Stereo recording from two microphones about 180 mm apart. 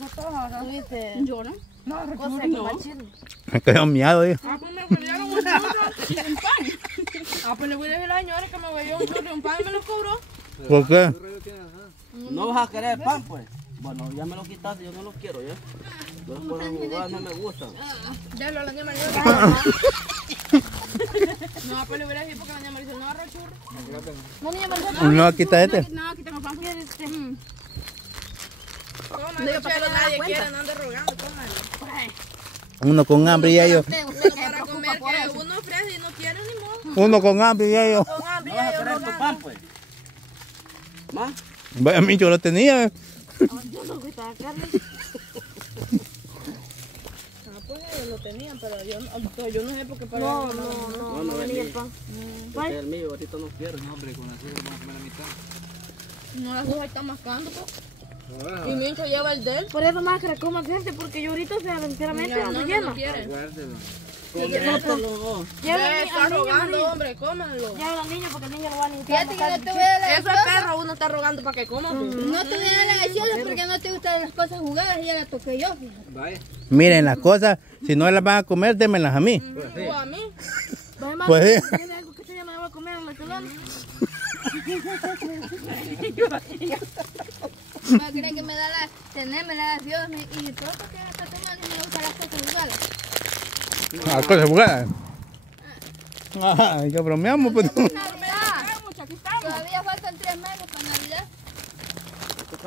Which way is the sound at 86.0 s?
10° left (ahead or behind).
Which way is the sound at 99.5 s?
20° right (ahead or behind).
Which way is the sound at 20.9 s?
20° left (ahead or behind).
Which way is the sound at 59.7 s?
20° left (ahead or behind).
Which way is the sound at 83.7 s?
15° left (ahead or behind).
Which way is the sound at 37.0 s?
5° left (ahead or behind).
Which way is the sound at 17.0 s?
5° right (ahead or behind).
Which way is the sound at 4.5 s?
40° right (ahead or behind).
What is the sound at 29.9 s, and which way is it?
A man's voice, 55° right (ahead or behind).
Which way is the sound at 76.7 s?
10° right (ahead or behind).